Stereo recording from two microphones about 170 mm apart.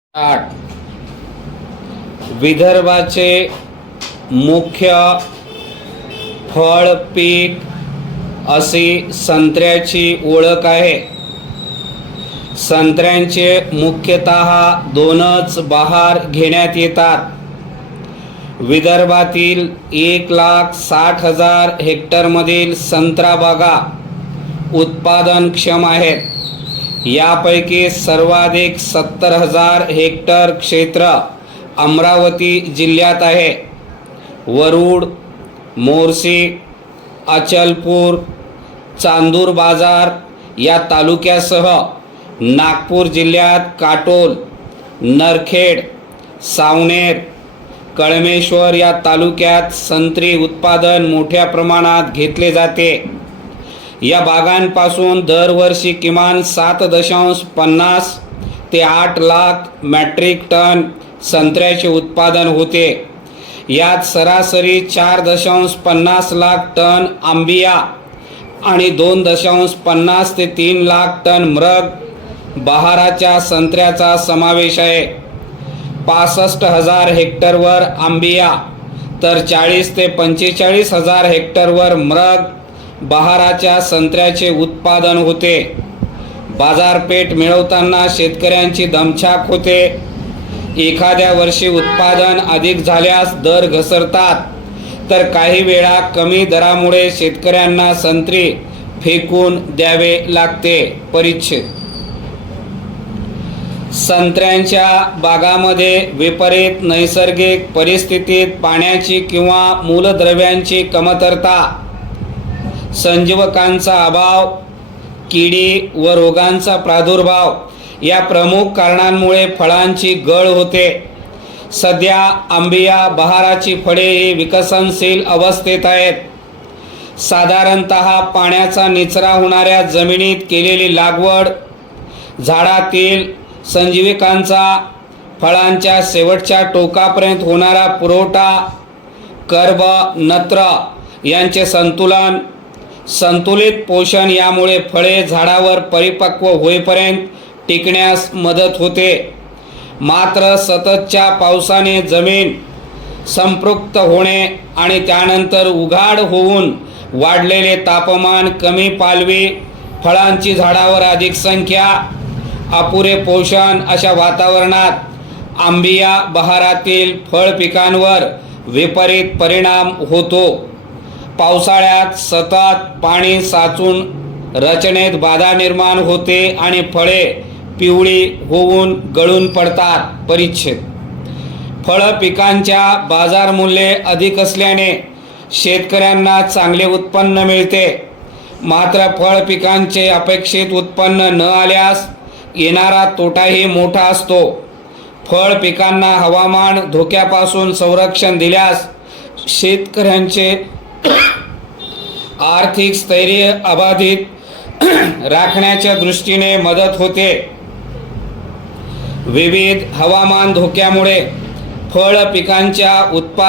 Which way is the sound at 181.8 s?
50° left (ahead or behind).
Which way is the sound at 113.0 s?
50° left (ahead or behind).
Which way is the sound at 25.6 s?
40° left (ahead or behind).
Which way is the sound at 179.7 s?
40° left (ahead or behind).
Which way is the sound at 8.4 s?
45° left (ahead or behind).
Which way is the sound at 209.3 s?
50° left (ahead or behind).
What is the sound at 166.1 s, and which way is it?
A man's voice, 50° left (ahead or behind).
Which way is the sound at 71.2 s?
40° left (ahead or behind).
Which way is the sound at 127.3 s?
50° left (ahead or behind).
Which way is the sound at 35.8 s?
40° left (ahead or behind).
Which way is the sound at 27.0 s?
45° left (ahead or behind).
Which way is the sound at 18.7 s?
45° left (ahead or behind).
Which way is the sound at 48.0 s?
50° left (ahead or behind).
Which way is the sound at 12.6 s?
40° left (ahead or behind).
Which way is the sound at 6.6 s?
45° left (ahead or behind).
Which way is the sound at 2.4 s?
45° left (ahead or behind).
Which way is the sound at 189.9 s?
50° left (ahead or behind).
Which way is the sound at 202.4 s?
50° left (ahead or behind).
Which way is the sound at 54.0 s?
45° left (ahead or behind).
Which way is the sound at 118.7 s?
45° left (ahead or behind).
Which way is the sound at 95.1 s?
50° left (ahead or behind).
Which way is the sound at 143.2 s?
45° left (ahead or behind).